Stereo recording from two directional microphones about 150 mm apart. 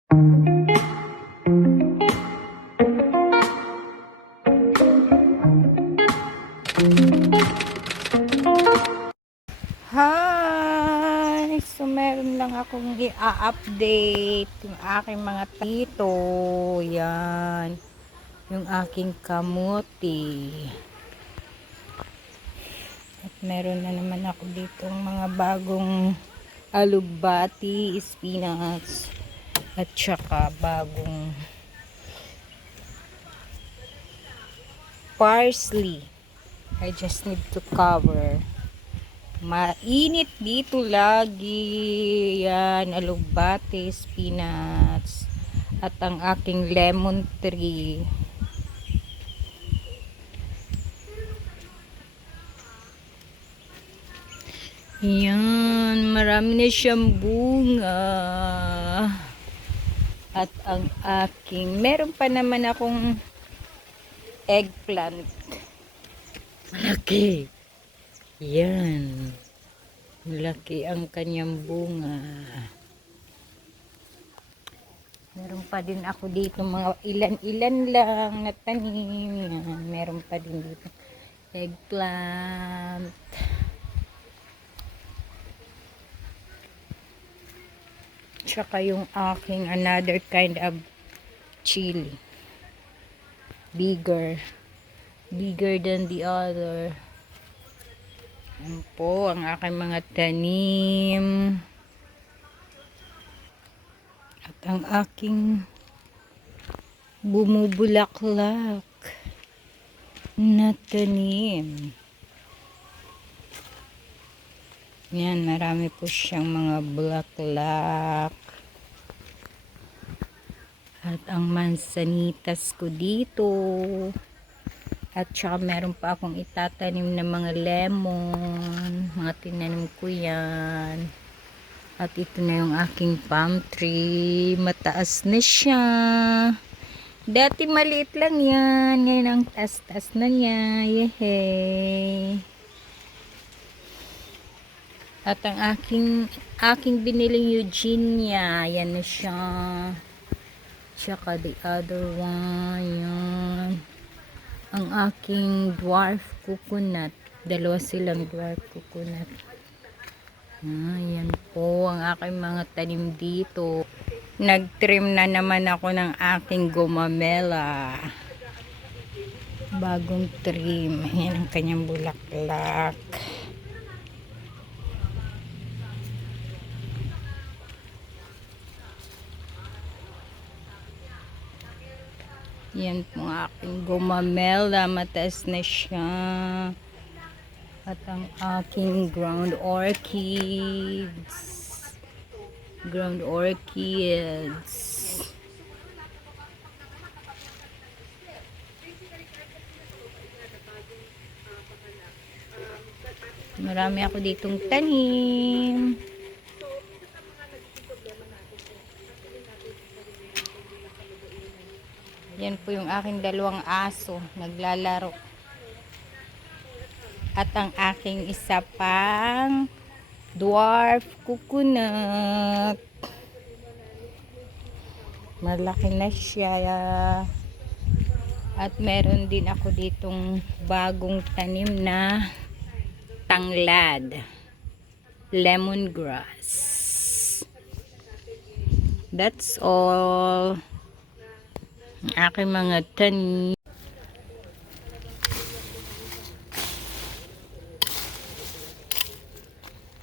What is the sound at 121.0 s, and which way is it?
Speech, 10° right (ahead or behind).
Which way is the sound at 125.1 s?
15° right (ahead or behind).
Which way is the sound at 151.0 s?
15° right (ahead or behind).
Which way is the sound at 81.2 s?
25° right (ahead or behind).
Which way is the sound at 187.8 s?
15° left (ahead or behind).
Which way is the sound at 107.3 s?
10° right (ahead or behind).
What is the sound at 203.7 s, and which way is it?
Speech, 5° right (ahead or behind).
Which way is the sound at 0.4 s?
55° right (ahead or behind).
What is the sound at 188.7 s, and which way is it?
Speech, 15° right (ahead or behind).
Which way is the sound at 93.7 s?
20° right (ahead or behind).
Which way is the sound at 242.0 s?
10° left (ahead or behind).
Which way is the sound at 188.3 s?
Centre (ahead or behind).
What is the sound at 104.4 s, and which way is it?
Speech, centre (ahead or behind).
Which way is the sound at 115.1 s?
Centre (ahead or behind).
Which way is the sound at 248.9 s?
60° left (ahead or behind).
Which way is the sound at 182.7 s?
5° left (ahead or behind).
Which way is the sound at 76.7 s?
20° right (ahead or behind).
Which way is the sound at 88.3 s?
20° right (ahead or behind).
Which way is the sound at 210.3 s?
80° left.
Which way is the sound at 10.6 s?
10° right (ahead or behind).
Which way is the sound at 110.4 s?
5° right (ahead or behind).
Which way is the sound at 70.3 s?
Centre (ahead or behind).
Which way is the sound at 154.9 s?
20° right (ahead or behind).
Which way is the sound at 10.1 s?
5° right (ahead or behind).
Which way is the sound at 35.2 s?
Centre (ahead or behind).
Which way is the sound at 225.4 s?
20° right (ahead or behind).